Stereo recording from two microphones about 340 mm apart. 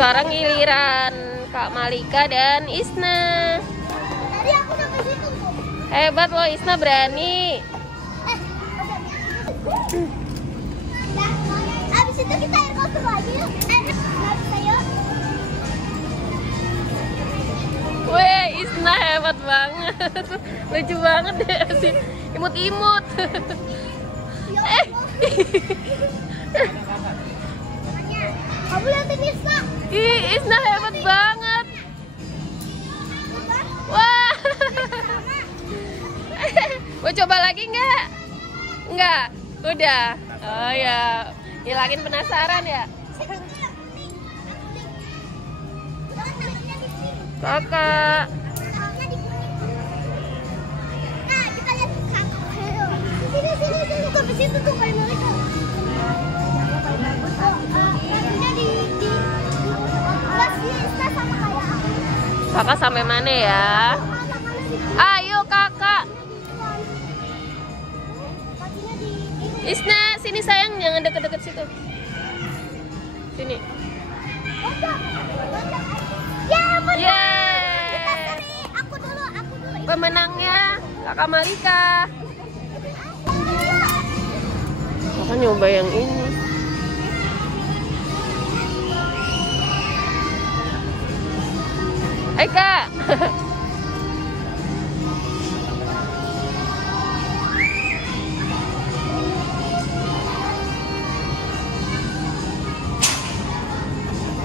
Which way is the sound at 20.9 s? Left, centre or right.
Centre.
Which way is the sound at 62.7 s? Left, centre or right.
Centre.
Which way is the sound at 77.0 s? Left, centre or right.
Centre.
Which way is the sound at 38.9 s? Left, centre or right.
Centre.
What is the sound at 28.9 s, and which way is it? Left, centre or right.
Children playing, centre.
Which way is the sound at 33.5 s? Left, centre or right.
Right.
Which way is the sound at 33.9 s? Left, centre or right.
Centre.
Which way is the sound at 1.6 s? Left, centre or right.
Centre.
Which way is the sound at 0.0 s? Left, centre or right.
Centre.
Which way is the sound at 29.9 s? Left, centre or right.
Centre.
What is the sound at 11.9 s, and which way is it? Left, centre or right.
Children playing, left.